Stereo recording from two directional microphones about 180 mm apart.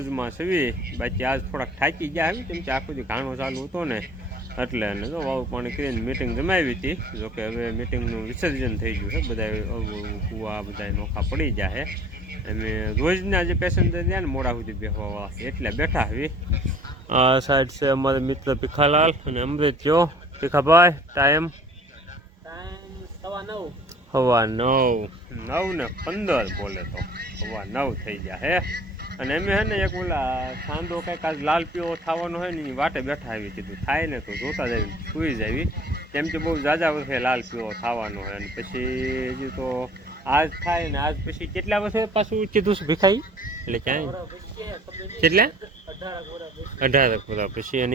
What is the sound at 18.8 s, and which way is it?
Speech, 35° right (ahead or behind).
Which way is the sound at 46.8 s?
50° right (ahead or behind).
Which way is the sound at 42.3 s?
45° right (ahead or behind).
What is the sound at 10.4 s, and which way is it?
Speech, 5° right (ahead or behind).